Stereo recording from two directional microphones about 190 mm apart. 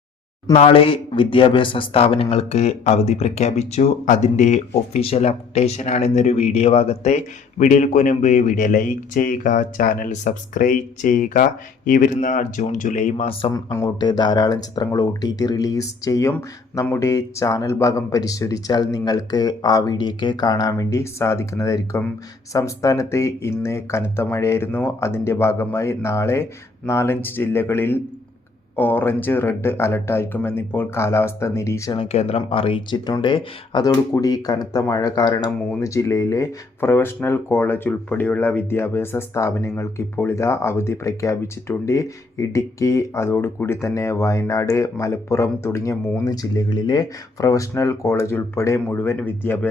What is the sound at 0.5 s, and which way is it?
Speech, 30° left (ahead or behind).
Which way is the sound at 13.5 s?
15° left (ahead or behind).